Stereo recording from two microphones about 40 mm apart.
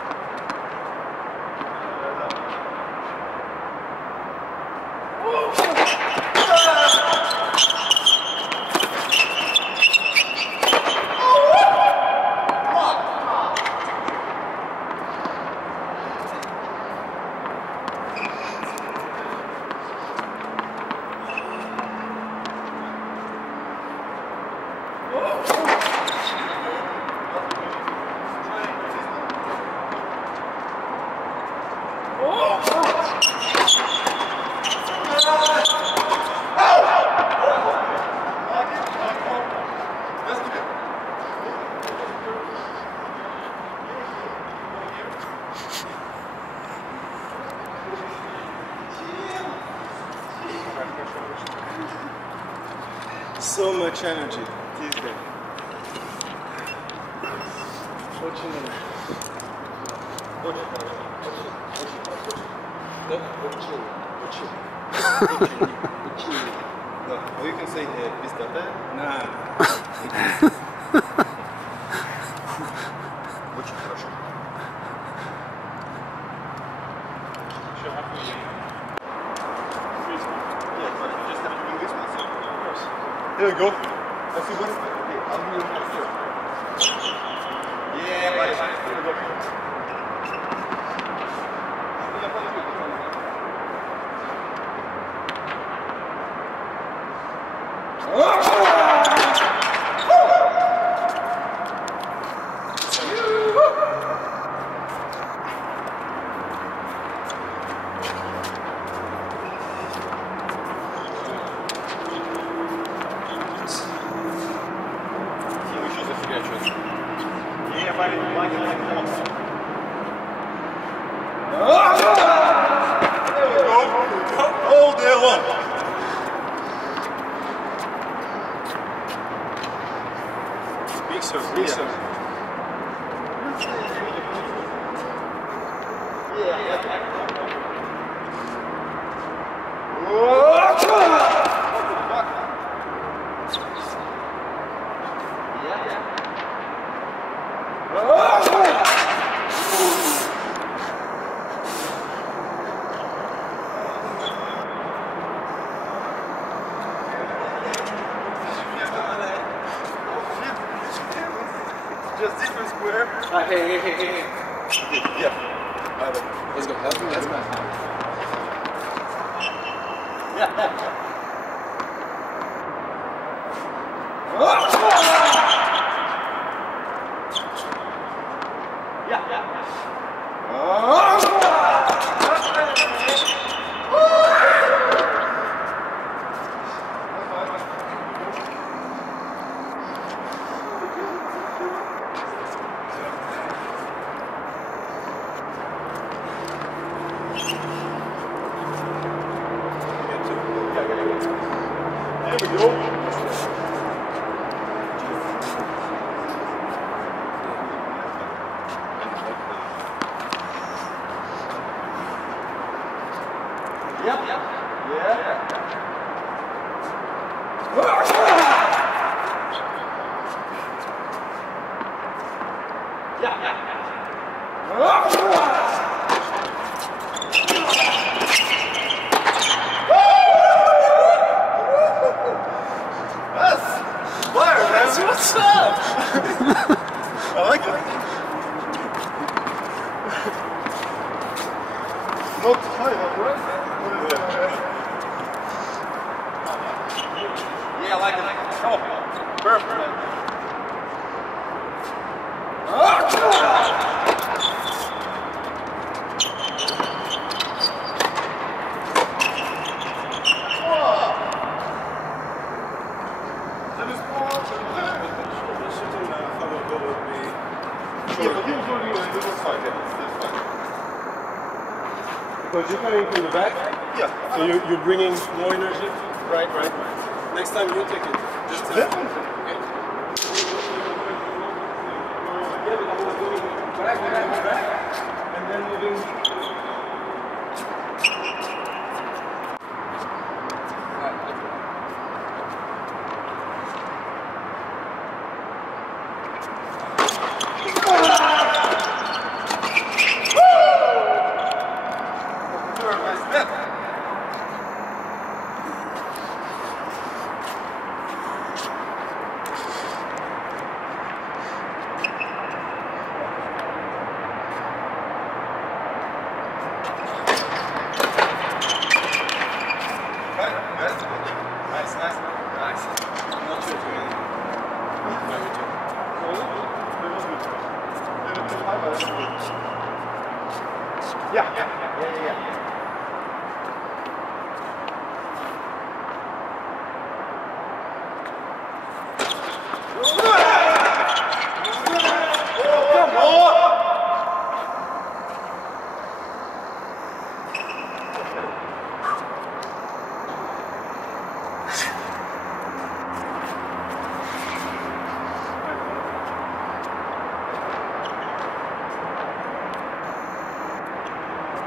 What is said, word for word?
So much energy these days. Очень много. Очень хорошо. Да? Очень. Очень. Очень. Да. Or you can say пистота. На. Очень хорошо. Еще охуенно. There we go. Let's see what it's like. Okay, I'll give you a next step. Yeah, buddy. Here we go. Yeah, buddy. Like it, like it. There we go. All day long. Big serve, big serve. Yeah. Just different square. Ah, hey, hey, hey, hey. Okay, yeah. Alright, let's go. Let's go. Let's go. Yeah, yeah. Yeah, yeah. There we go. Yep. Yep. Yeah. Yeah. What's up? I like it. Not high enough, right? Yeah, I like it. Oh, perfect, man. Because you're coming from the back? Yeah. So you're, you're bringing more energy? Right, right, right. Next time you take it. Just tell me. Okay. Yeah, but I was going back, back, back, and then moving. Nice, nice, nice. I'm not sure if you're in. Yeah, yeah, yeah, yeah, yeah.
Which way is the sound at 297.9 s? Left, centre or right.
Centre.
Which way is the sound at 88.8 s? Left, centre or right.
Centre.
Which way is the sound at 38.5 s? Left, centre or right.
Centre.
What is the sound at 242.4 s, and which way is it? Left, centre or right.
Basketball bounce, centre.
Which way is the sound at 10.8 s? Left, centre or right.
Centre.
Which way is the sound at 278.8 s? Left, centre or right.
Centre.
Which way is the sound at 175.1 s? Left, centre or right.
Centre.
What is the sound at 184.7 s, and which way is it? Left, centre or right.
Caw, centre.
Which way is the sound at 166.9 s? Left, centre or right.
Centre.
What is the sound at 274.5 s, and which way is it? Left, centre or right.
Speech, centre.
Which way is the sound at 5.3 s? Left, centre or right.
Centre.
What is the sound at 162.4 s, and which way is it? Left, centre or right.
Speech, centre.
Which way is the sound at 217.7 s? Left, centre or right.
Centre.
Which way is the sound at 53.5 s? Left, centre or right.
Centre.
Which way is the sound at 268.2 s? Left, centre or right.
Centre.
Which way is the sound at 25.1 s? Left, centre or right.
Centre.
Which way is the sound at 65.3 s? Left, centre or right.
Left.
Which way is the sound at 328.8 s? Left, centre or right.
Centre.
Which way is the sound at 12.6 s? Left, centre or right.
Centre.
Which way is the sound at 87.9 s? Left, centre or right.
Centre.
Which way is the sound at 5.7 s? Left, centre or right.
Centre.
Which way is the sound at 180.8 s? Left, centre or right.
Centre.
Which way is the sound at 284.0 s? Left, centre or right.
Centre.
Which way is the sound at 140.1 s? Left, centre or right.
Centre.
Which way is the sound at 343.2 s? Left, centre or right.
Centre.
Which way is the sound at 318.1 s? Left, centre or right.
Centre.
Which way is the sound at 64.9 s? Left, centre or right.
Centre.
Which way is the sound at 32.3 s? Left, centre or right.
Centre.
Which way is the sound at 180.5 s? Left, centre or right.
Centre.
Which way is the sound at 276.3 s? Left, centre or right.
Left.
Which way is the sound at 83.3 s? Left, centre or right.
Centre.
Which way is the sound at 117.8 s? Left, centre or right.
Centre.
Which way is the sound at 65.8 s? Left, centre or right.
Left.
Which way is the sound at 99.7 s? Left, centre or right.
Centre.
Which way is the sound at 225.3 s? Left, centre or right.
Centre.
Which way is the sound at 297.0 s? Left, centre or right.
Centre.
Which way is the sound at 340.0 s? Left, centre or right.
Left.